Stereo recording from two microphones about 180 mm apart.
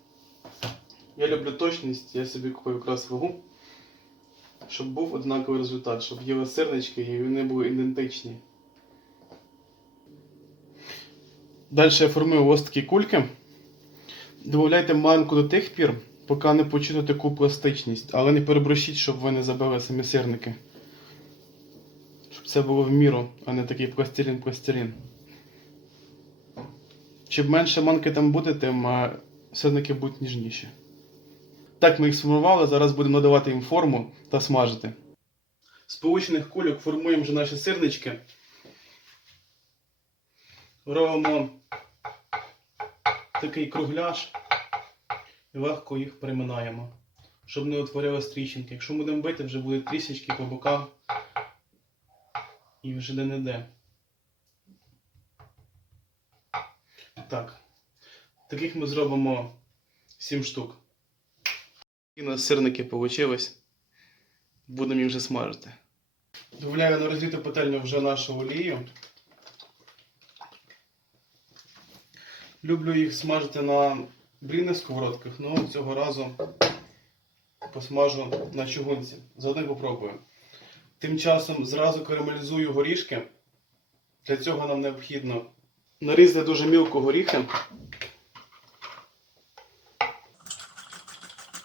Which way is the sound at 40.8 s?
Centre (ahead or behind).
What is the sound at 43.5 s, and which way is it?
Speech, centre (ahead or behind).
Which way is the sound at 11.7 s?
30° left (ahead or behind).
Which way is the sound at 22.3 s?
30° left (ahead or behind).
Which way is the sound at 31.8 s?
30° left (ahead or behind).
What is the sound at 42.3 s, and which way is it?
Music, centre (ahead or behind).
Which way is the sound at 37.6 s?
5° left (ahead or behind).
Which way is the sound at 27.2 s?
35° left (ahead or behind).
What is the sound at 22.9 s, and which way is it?
Speech, 30° left (ahead or behind).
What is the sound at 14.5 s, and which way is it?
Speech, 30° left (ahead or behind).